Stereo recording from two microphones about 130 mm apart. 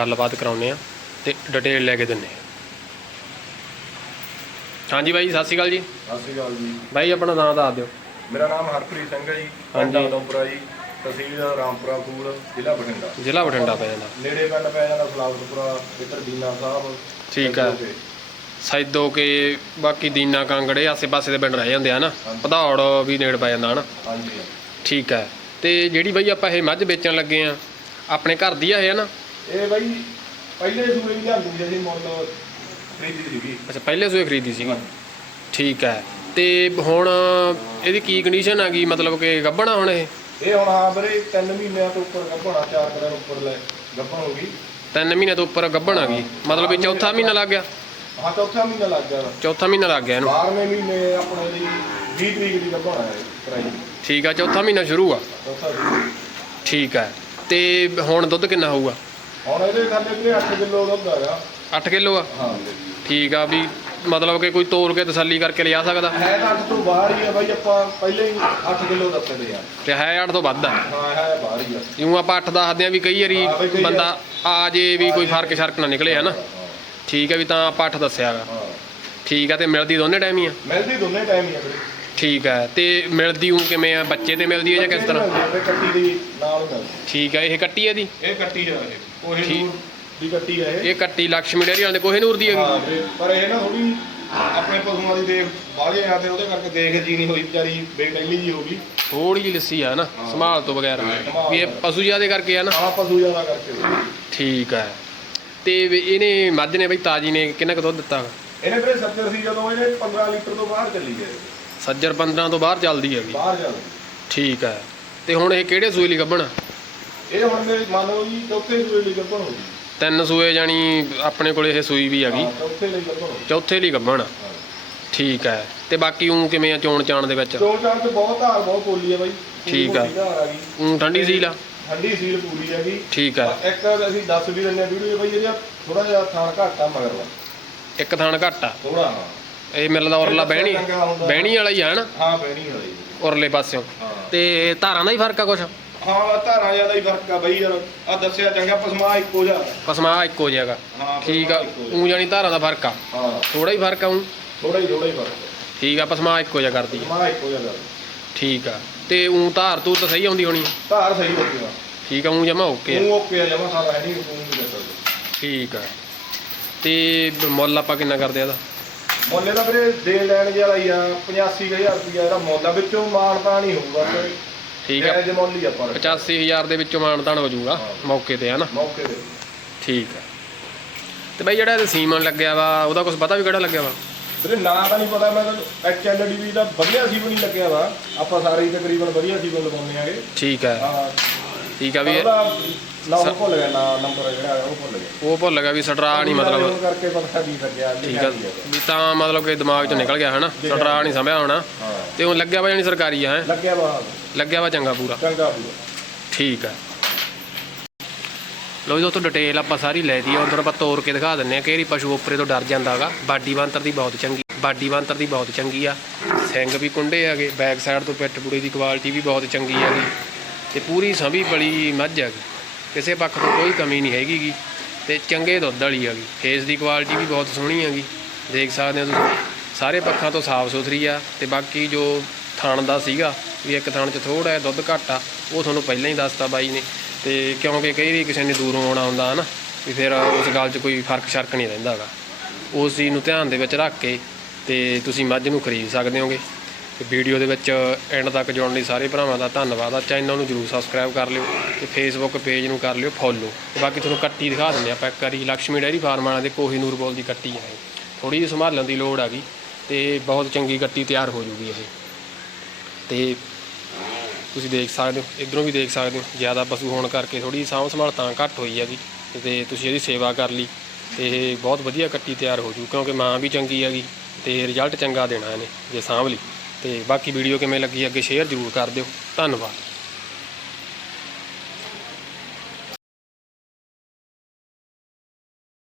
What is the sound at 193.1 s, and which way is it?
Speech, 15° right (ahead or behind).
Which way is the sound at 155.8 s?
Centre (ahead or behind).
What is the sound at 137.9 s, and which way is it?
Speech, 5° right (ahead or behind).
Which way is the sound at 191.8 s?
Centre (ahead or behind).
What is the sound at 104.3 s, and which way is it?
Speech, centre (ahead or behind).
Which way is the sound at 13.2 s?
5° left (ahead or behind).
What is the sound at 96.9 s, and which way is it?
A man's voice, 90° right.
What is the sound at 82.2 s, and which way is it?
Speech, centre (ahead or behind).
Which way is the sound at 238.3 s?
5° right (ahead or behind).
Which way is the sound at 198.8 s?
Centre (ahead or behind).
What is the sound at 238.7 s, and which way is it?
Speech, 10° left (ahead or behind).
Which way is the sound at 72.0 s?
5° right (ahead or behind).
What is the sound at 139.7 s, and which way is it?
A man's voice, 5° right (ahead or behind).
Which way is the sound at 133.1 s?
Centre (ahead or behind).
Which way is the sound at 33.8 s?
Centre (ahead or behind).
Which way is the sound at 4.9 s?
Centre (ahead or behind).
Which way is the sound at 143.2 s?
10° right (ahead or behind).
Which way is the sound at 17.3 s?
Centre (ahead or behind).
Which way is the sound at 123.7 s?
5° right (ahead or behind).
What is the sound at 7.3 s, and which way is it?
Speech, 15° right (ahead or behind).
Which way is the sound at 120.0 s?
5° right (ahead or behind).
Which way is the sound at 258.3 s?
10° left (ahead or behind).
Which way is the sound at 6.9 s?
5° right (ahead or behind).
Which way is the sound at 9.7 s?
10° right (ahead or behind).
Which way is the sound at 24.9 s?
Centre (ahead or behind).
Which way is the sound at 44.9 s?
Centre (ahead or behind).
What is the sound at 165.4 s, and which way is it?
Speech, centre (ahead or behind).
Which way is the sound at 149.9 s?
15° right (ahead or behind).